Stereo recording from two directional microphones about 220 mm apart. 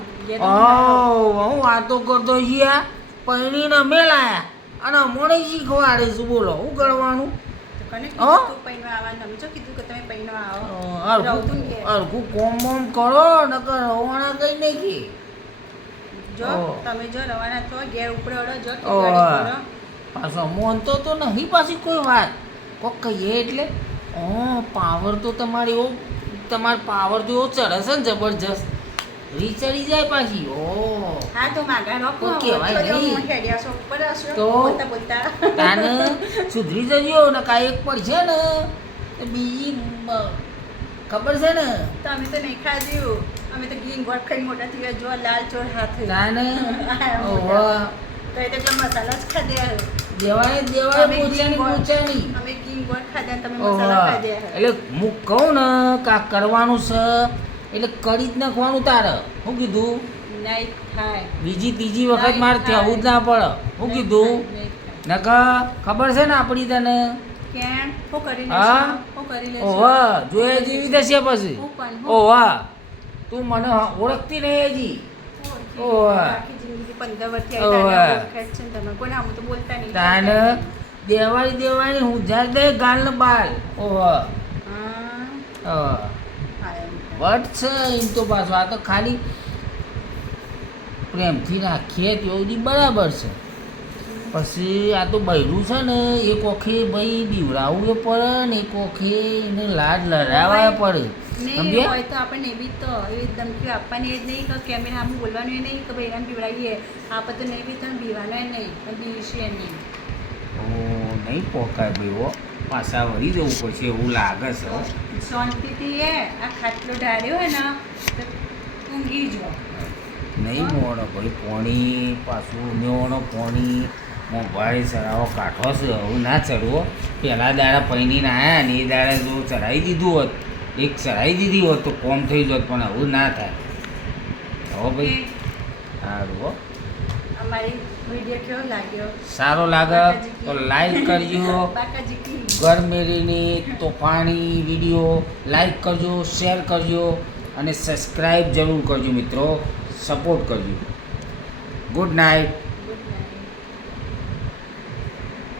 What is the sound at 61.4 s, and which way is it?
Speech, centre (ahead or behind).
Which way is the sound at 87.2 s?
10° right (ahead or behind).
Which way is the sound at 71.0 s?
Centre (ahead or behind).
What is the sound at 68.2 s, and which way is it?
Speech, 10° right (ahead or behind).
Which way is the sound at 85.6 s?
15° right (ahead or behind).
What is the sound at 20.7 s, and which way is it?
Speech, 20° right (ahead or behind).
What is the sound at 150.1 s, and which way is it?
A man's voice, 15° right (ahead or behind).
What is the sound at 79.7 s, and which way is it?
Speech, 10° right (ahead or behind).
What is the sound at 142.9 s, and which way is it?
A man's voice, 15° right (ahead or behind).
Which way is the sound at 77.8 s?
10° left (ahead or behind).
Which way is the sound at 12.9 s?
10° right (ahead or behind).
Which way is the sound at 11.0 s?
10° right (ahead or behind).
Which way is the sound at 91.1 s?
15° right (ahead or behind).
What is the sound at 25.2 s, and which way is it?
A woman's voice, 15° right (ahead or behind).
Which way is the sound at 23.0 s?
15° right (ahead or behind).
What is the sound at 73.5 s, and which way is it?
Speech, 10° right (ahead or behind).